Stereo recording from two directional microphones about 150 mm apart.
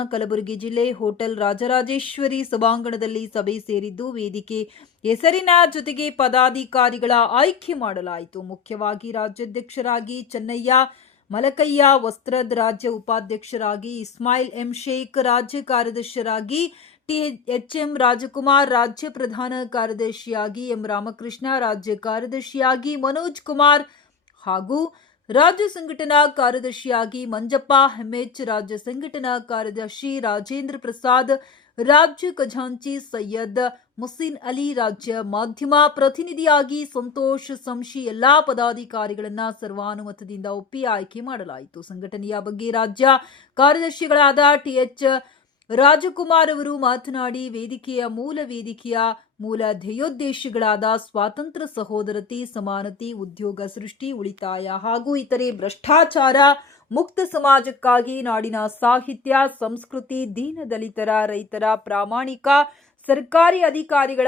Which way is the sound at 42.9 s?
30° left (ahead or behind).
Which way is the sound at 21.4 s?
30° left (ahead or behind).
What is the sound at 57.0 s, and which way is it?
Speech, 15° left (ahead or behind).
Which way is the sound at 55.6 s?
45° left (ahead or behind).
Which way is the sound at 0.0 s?
40° left (ahead or behind).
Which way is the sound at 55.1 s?
15° left (ahead or behind).